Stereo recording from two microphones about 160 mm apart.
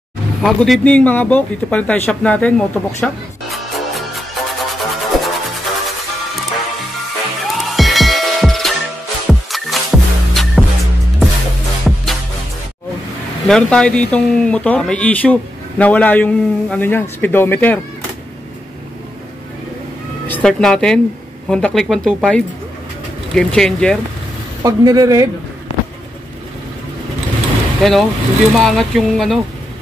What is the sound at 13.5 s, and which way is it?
Speech, 5° left (ahead or behind).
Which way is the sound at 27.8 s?
Centre (ahead or behind).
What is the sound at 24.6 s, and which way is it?
Speech, 20° right (ahead or behind).